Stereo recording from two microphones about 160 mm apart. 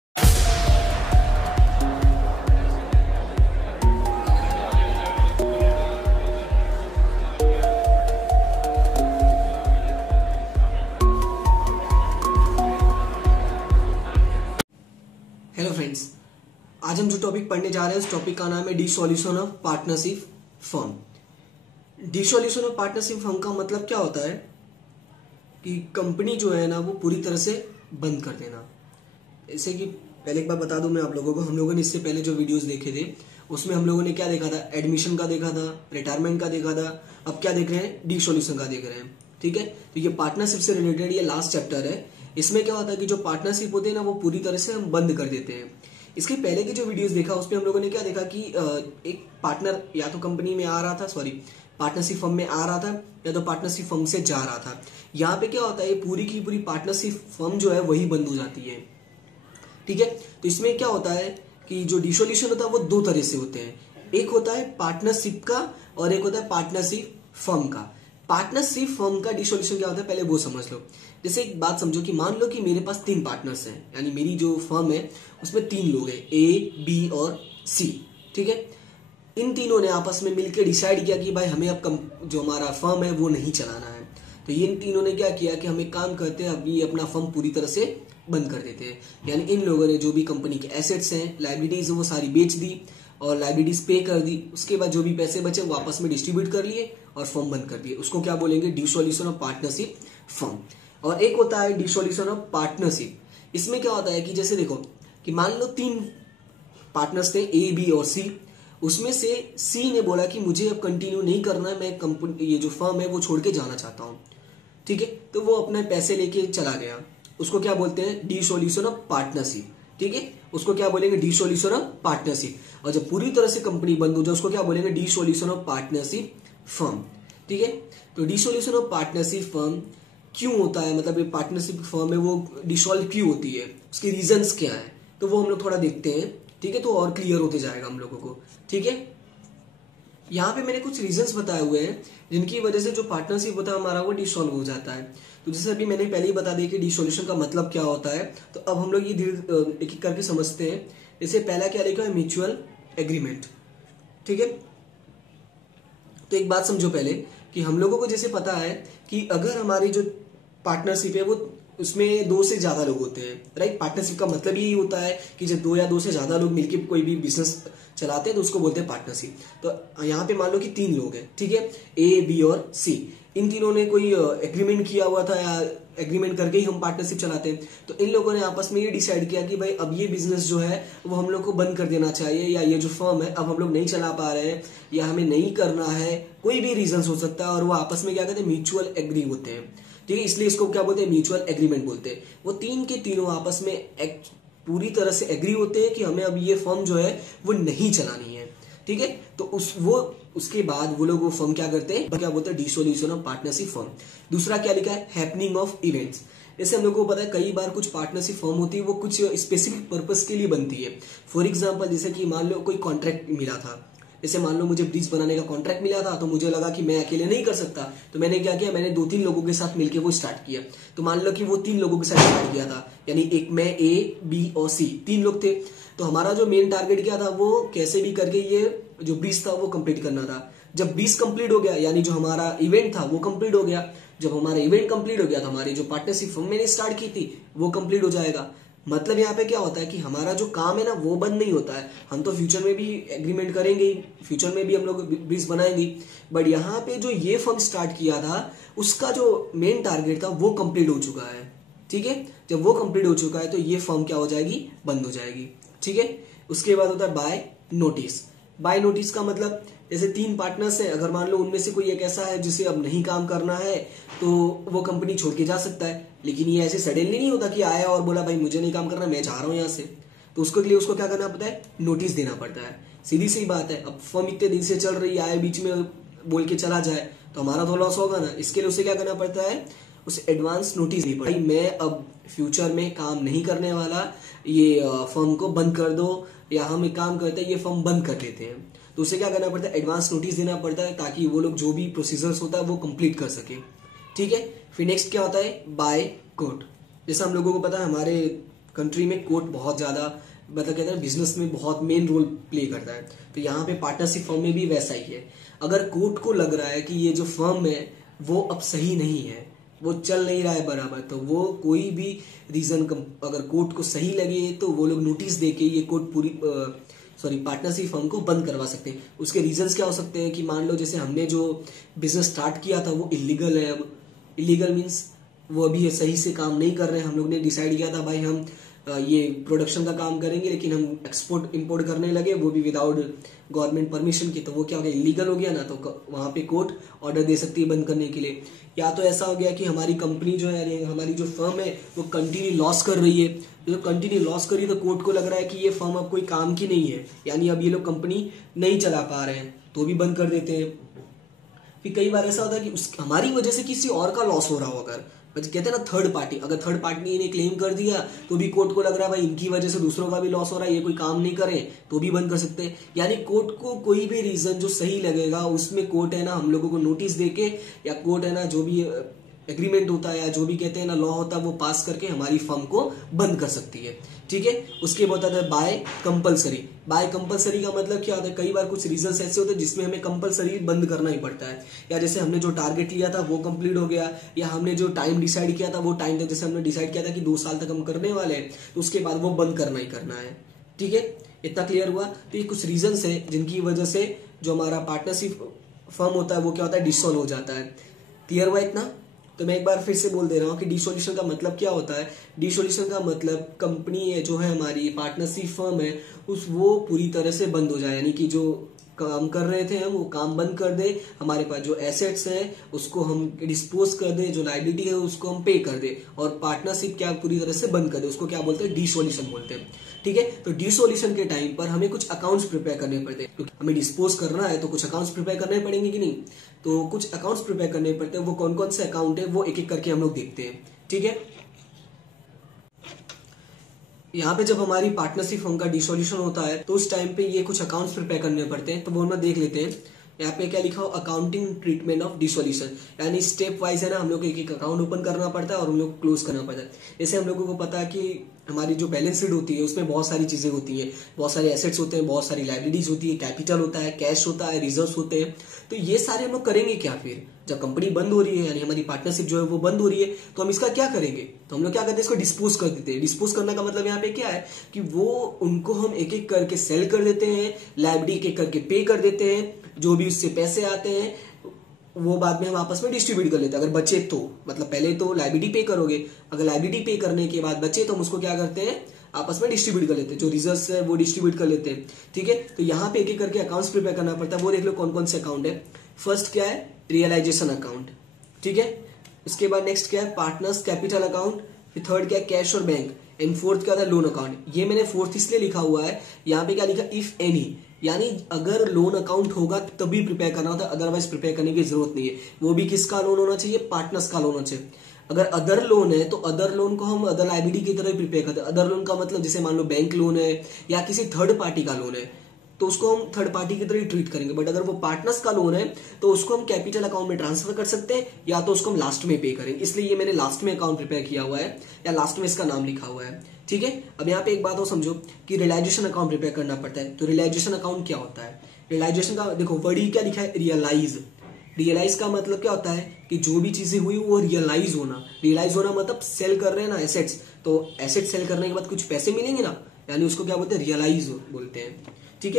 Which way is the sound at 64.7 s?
25° left (ahead or behind).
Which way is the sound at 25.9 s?
25° left (ahead or behind).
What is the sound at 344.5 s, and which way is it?
A man's voice, 25° left (ahead or behind).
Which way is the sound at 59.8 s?
20° left (ahead or behind).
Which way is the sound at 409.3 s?
20° left (ahead or behind).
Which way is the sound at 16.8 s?
20° left (ahead or behind).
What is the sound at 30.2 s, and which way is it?
A man's voice, 25° left (ahead or behind).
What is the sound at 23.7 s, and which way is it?
A man's voice, 20° left (ahead or behind).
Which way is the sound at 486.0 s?
20° left (ahead or behind).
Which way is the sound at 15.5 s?
15° left (ahead or behind).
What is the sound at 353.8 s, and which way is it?
Speech, 20° left (ahead or behind).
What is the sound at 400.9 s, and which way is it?
A man's voice, 15° left (ahead or behind).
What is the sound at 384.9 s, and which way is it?
A man's voice, 20° left (ahead or behind).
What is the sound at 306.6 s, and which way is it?
Speech, 20° left (ahead or behind).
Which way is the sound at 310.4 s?
20° left (ahead or behind).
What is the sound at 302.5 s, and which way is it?
Speech, 20° left (ahead or behind).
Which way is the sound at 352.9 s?
30° left (ahead or behind).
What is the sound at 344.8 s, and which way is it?
A man's voice, 10° left (ahead or behind).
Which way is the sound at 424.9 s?
20° left (ahead or behind).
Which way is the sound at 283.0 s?
20° left (ahead or behind).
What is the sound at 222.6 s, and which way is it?
A man's voice, 20° left (ahead or behind).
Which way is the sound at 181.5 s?
20° left (ahead or behind).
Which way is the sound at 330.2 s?
20° left (ahead or behind).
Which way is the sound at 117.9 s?
20° left (ahead or behind).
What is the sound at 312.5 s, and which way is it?
Speech, 20° left (ahead or behind).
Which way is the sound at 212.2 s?
15° left (ahead or behind).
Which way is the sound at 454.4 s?
15° left (ahead or behind).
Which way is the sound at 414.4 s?
20° left (ahead or behind).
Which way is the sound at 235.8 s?
20° left (ahead or behind).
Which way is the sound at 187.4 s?
25° left (ahead or behind).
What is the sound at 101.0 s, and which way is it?
Speech, 15° left (ahead or behind).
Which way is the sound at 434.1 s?
25° left (ahead or behind).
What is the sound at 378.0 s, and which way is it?
A man's voice, 20° left (ahead or behind).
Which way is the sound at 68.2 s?
20° left (ahead or behind).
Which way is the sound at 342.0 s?
20° left (ahead or behind).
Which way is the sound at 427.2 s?
25° left (ahead or behind).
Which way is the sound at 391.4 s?
25° left (ahead or behind).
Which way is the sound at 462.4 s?
20° left (ahead or behind).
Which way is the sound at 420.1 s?
20° left (ahead or behind).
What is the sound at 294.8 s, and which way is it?
Speech, 20° left (ahead or behind).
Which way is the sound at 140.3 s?
20° left (ahead or behind).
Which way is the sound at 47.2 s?
20° left (ahead or behind).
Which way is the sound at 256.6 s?
20° left (ahead or behind).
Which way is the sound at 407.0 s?
20° left (ahead or behind).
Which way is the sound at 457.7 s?
20° left (ahead or behind).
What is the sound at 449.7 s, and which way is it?
Speech, 20° left (ahead or behind).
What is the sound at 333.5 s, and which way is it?
A man's voice, 20° left (ahead or behind).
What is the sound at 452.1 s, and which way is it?
Speech, 20° left (ahead or behind).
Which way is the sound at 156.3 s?
25° left (ahead or behind).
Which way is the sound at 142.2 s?
20° left (ahead or behind).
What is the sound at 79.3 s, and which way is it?
A man's voice, 20° left (ahead or behind).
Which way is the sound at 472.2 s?
20° left (ahead or behind).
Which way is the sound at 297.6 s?
25° left (ahead or behind).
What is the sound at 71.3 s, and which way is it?
A man's voice, 20° left (ahead or behind).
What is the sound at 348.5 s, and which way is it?
Speech, 35° left (ahead or behind).